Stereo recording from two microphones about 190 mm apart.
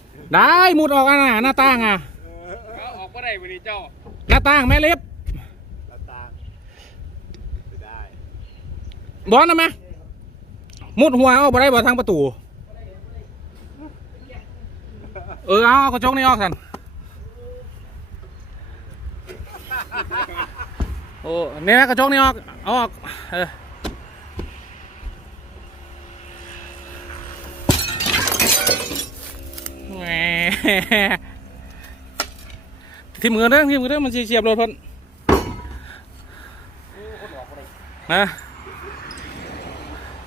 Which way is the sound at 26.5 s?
45° left (ahead or behind).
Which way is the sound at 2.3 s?
30° left (ahead or behind).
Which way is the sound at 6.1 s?
35° left (ahead or behind).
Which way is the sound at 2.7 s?
50° left (ahead or behind).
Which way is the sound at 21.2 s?
20° left (ahead or behind).